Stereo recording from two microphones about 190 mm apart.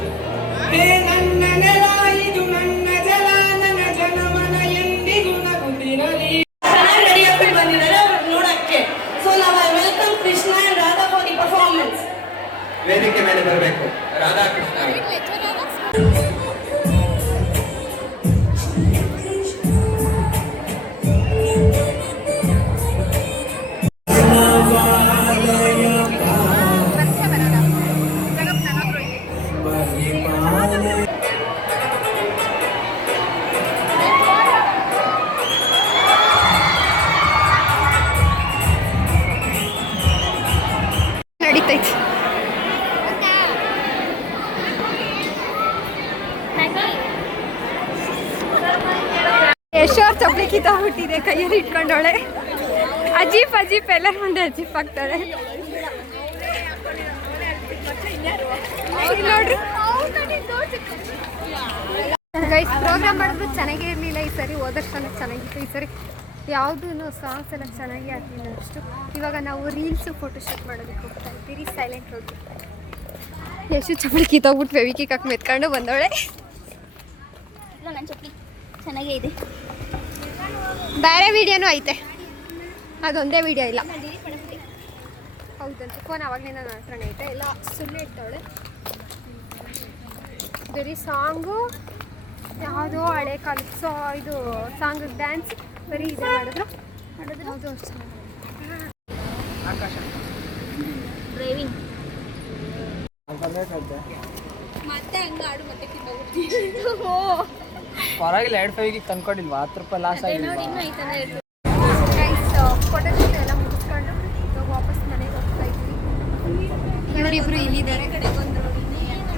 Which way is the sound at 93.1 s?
5° left (ahead or behind).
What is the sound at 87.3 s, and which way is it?
Speech, 35° left (ahead or behind).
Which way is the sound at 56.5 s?
45° left (ahead or behind).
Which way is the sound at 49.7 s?
Centre (ahead or behind).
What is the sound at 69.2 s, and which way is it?
A woman's voice, 5° left (ahead or behind).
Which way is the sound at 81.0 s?
5° right (ahead or behind).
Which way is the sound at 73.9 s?
55° right (ahead or behind).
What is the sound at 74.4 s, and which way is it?
A woman's voice, 30° right (ahead or behind).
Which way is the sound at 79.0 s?
30° left (ahead or behind).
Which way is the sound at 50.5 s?
5° left (ahead or behind).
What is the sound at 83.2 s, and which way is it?
A woman's voice, 20° right (ahead or behind).